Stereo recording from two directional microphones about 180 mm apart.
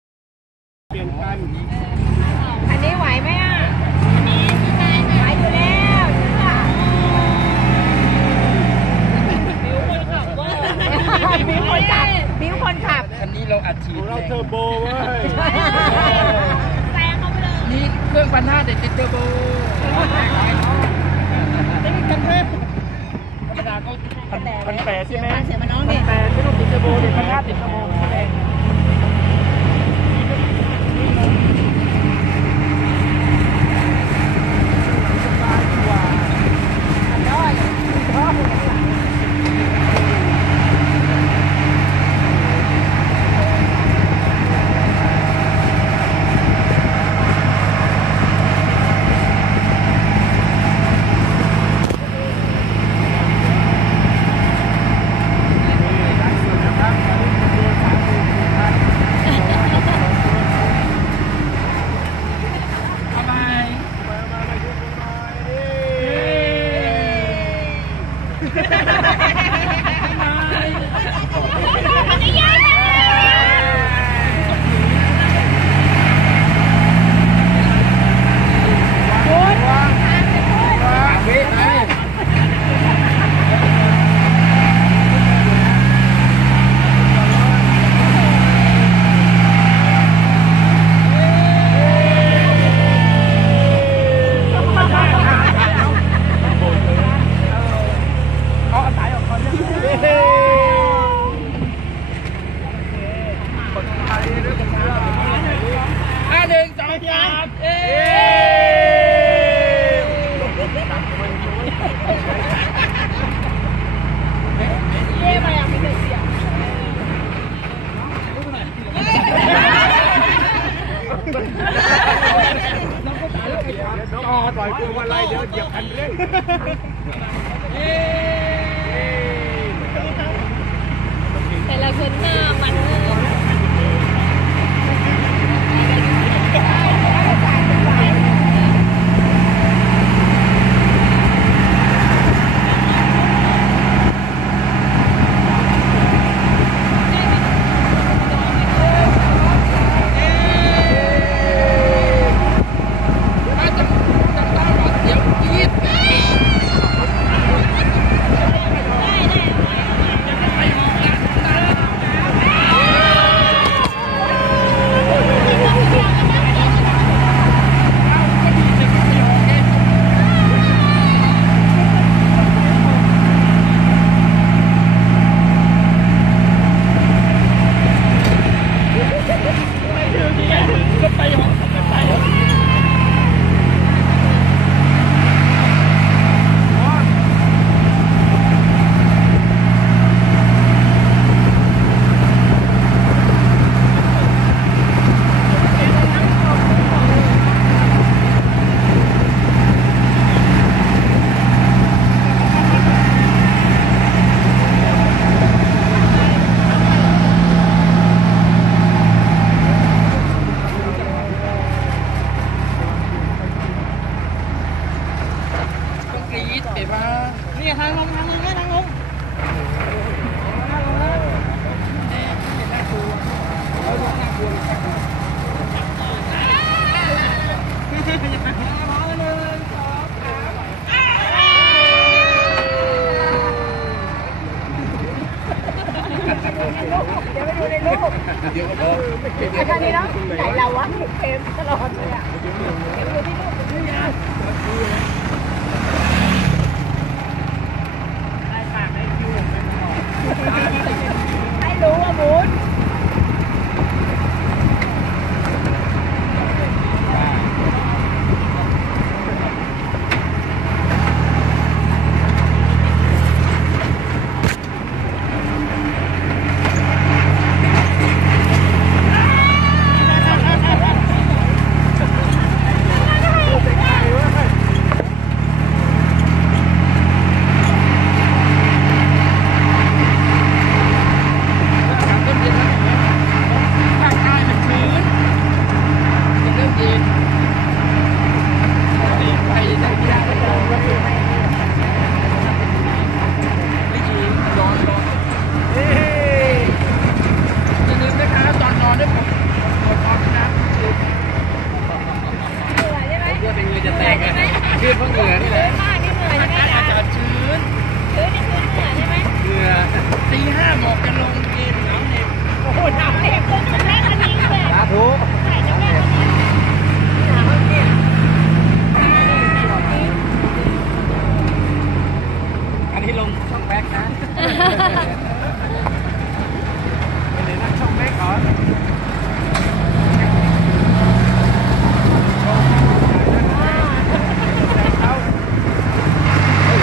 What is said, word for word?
เปลี่ยนคันอันนี้ไหวไหมอ่ะอันนี้ไหวอยู่แล้วเชื่อบิ้วคนขับว่าบิ้วคนขับบิ้วคนขับคันนี้เราอัดฉีดเราเทอร์โบเว้ยแซงเข้าไปเลยนี่เครื่องพันห้าแต่ติดเทอร์โบไม่มีคันเร่ธรรมดาเขาพันแปดใช่ไหมพันแปดไม่ต้องติดเทอร์โบเดี๋ยวพันห้าติดเทอร์โบแรงน้องออปล่อยตัววันไรเดี๋ยวเหยียบคันเร่งแต่ละคนหน้ามัน นี่ทางลงทางลงนะทางลงเดี๋ยวไปดูในรูปอาจารย์นี่เนาะไหนเราวะเค็มตลอดเลยอ่ะดูที่รูปนี่ไงให้รู้ว่าหมุนชื้นเพราะเหงื่อนี่แหละมากนี่เหงื่อใช่ไหมอาจารย์ชื้นชื้นนี่คือเหงื่อใช่ไหมเหงื่อตีห้าหมอกจะลงเย็นหนาวเหน็บโอ้โหหนาวเหน็บจนจะแม่กันนี้เลยสาธุใส่จะแม่กันนี้หนาวเหน็บอันนี้ลงช่องแม็กนะไปเลยนะช่องแม็กก่อน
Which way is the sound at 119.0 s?
50° left (ahead or behind).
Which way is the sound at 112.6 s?
55° left (ahead or behind).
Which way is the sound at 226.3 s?
60° left (ahead or behind).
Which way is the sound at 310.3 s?
60° left (ahead or behind).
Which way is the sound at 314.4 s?
65° left (ahead or behind).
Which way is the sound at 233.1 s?
55° left (ahead or behind).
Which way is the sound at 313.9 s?
50° left (ahead or behind).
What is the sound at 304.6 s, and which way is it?
Vehicle, 60° left (ahead or behind).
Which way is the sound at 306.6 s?
60° left (ahead or behind).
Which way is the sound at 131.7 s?
40° left (ahead or behind).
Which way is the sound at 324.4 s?
30° left (ahead or behind).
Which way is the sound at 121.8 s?
55° left (ahead or behind).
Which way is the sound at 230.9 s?
55° left (ahead or behind).